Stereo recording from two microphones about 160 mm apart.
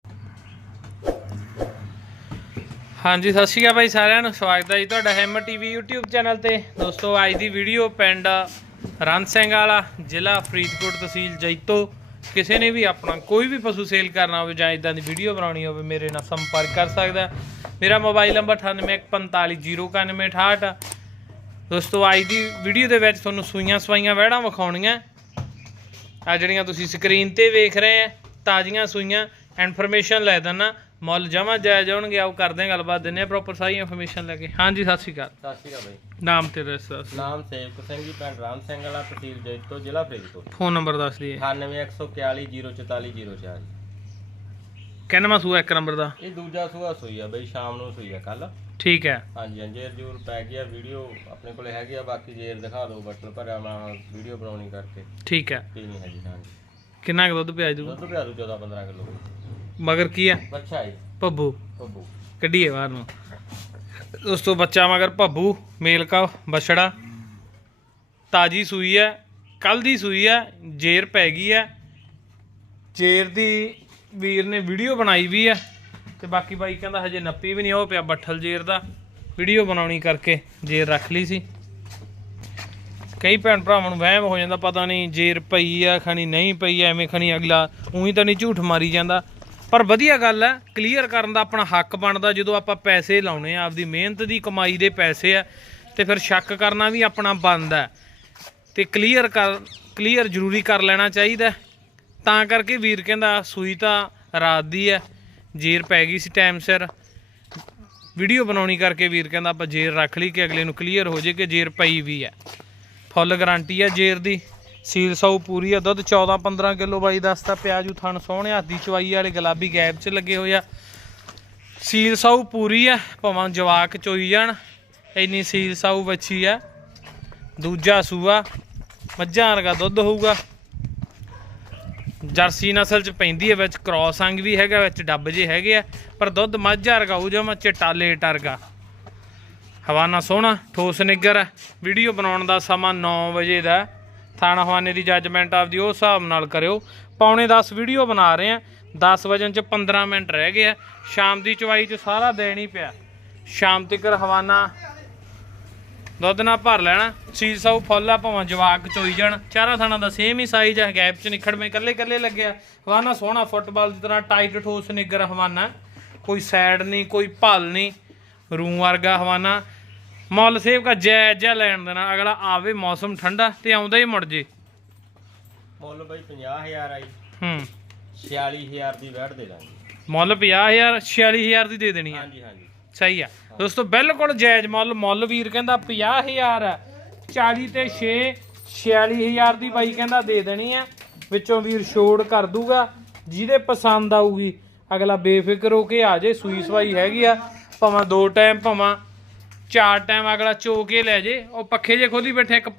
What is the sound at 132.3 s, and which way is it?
Speech, centre (ahead or behind).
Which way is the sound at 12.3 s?
10° right (ahead or behind).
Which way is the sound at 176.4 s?
35° right (ahead or behind).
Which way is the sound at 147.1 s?
5° left (ahead or behind).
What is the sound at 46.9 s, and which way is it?
A man's voice, 35° right (ahead or behind).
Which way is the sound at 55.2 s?
5° left (ahead or behind).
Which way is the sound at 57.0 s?
Centre (ahead or behind).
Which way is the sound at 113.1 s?
Centre (ahead or behind).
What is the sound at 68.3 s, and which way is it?
Speech, 5° right (ahead or behind).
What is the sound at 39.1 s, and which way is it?
Speech, 10° left (ahead or behind).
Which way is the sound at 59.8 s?
Centre (ahead or behind).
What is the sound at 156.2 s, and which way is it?
Speech, 5° left (ahead or behind).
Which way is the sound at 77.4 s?
15° right (ahead or behind).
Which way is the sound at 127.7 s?
Centre (ahead or behind).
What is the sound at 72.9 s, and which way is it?
Speech, 20° right (ahead or behind).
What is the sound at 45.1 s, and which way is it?
Speech, 10° right (ahead or behind).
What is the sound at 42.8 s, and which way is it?
A man's voice, 35° right (ahead or behind).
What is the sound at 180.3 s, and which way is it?
Speech, 5° right (ahead or behind).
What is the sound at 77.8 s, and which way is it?
Speech, centre (ahead or behind).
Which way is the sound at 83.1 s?
Centre (ahead or behind).